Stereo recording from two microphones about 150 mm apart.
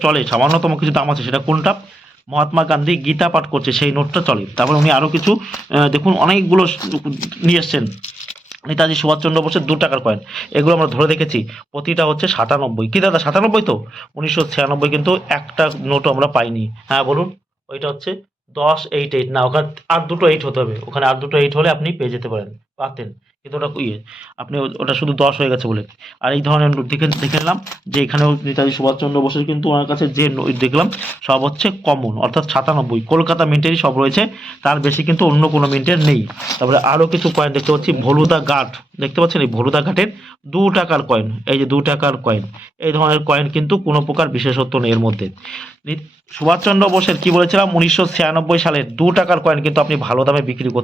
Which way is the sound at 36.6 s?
20° right (ahead or behind).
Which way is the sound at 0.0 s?
Centre (ahead or behind).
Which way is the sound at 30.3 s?
5° left (ahead or behind).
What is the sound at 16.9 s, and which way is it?
Speech, centre (ahead or behind).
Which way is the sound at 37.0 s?
Centre (ahead or behind).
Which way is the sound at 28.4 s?
25° left (ahead or behind).